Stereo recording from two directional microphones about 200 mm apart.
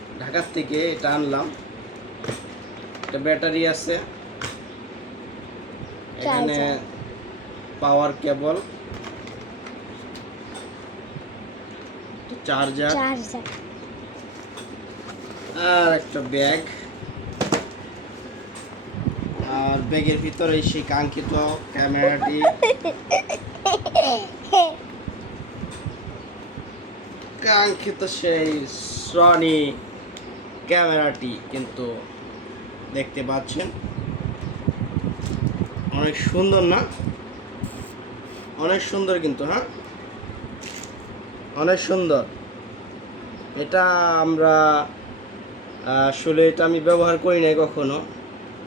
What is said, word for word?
ঢাকার থেকে এটা আনলাম, এটা ব্যাটারি আছে, এখানে পাওয়ার কেবল, চার্জার আর একটা ব্যাগ। আর ব্যাগের ভিতরে সেই কাঙ্ক্ষিত ক্যামেরাটি, কাঙ্ক্ষিত সেই সনি ক্যামেরাটি কিন্তু দেখতে পাচ্ছেন, অনেক সুন্দর না? অনেক সুন্দর কিন্তু, হ্যাঁ অনেক সুন্দর। এটা আমরা আসলে এটা আমি ব্যবহার করি নাই কখনো,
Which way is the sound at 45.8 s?
35° left (ahead or behind).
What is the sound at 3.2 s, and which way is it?
Speech, 30° left (ahead or behind).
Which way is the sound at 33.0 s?
35° left (ahead or behind).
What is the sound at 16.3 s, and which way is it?
Speech, 30° left (ahead or behind).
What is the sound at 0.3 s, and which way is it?
Speech, 25° left (ahead or behind).